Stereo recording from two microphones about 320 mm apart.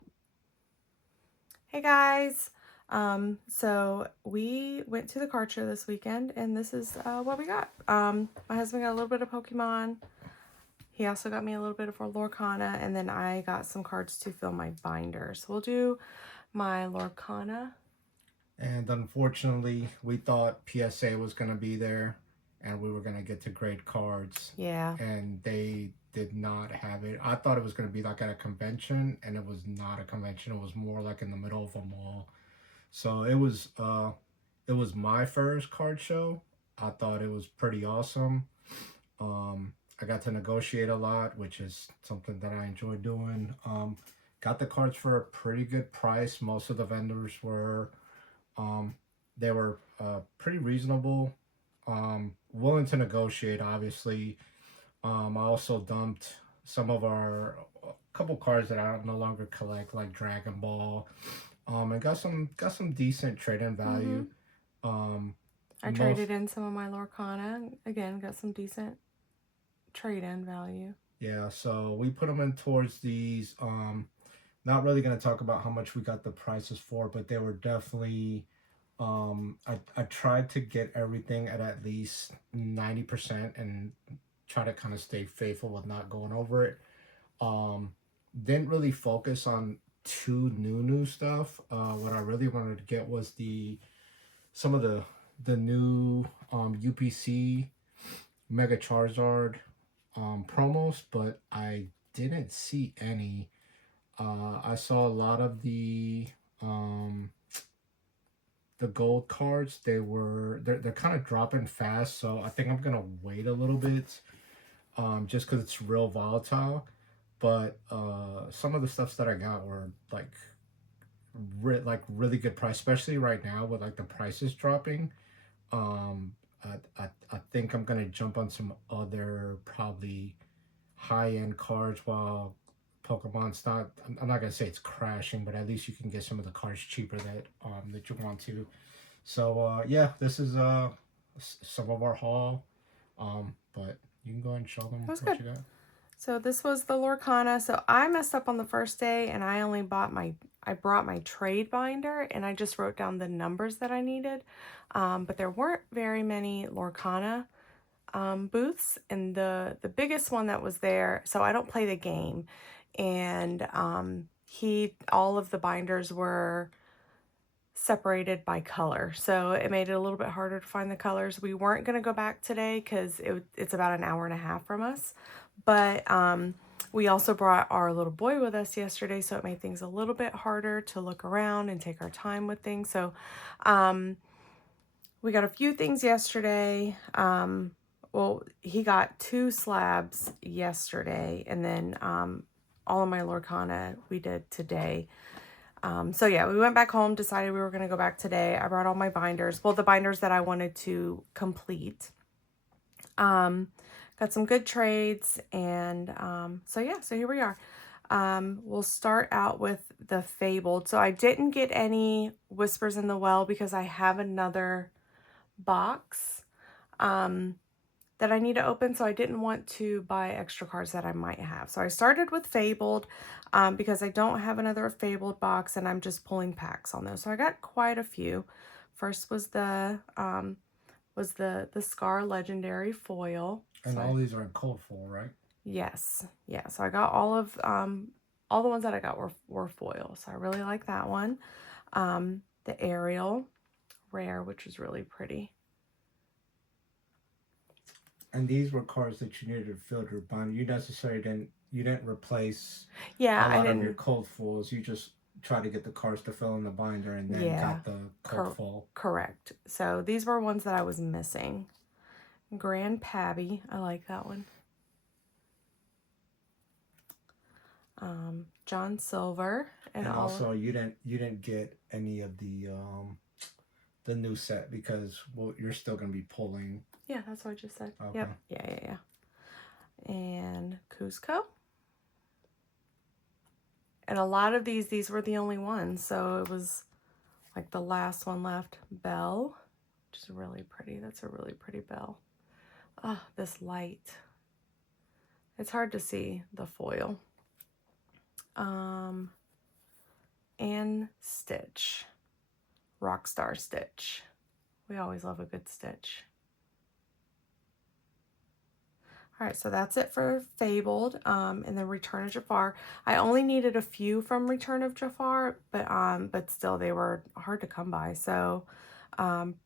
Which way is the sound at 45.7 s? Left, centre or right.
Right.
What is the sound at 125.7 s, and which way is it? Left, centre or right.
Speech, right.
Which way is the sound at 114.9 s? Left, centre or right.
Right.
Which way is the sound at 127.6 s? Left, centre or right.
Right.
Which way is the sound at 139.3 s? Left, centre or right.
Right.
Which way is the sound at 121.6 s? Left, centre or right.
Right.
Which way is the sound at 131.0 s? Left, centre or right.
Right.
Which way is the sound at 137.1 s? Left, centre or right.
Right.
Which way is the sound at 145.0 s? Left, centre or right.
Centre.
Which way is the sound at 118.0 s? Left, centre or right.
Right.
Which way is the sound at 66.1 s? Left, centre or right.
Centre.